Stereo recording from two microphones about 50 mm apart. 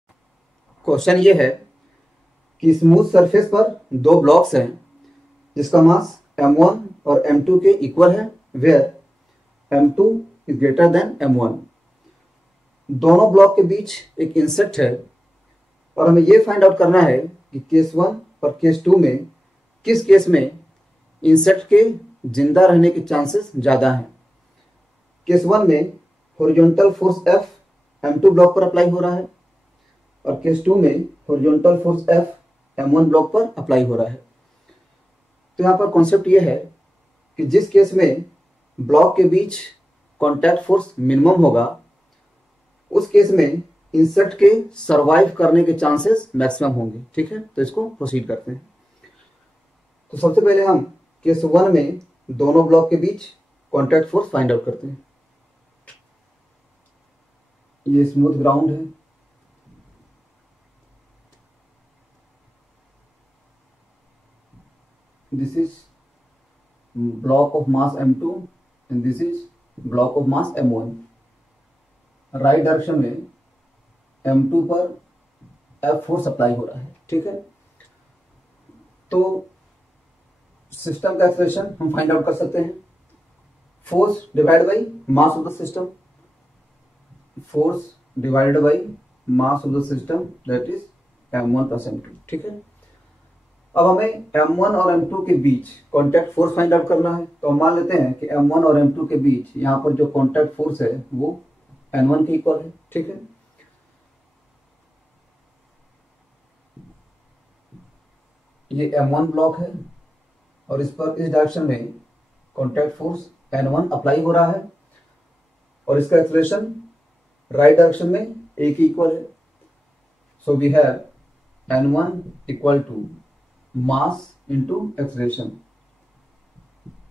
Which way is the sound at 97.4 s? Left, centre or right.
Left.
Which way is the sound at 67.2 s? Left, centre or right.
Left.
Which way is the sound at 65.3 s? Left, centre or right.
Left.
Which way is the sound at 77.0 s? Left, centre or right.
Left.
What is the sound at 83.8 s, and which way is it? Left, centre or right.
Speech, left.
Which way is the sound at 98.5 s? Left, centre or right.
Left.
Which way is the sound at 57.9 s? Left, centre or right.
Left.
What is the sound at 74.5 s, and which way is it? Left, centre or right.
Speech, left.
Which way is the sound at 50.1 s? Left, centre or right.
Left.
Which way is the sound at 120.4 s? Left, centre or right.
Left.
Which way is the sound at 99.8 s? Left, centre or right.
Left.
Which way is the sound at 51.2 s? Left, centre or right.
Centre.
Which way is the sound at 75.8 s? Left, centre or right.
Left.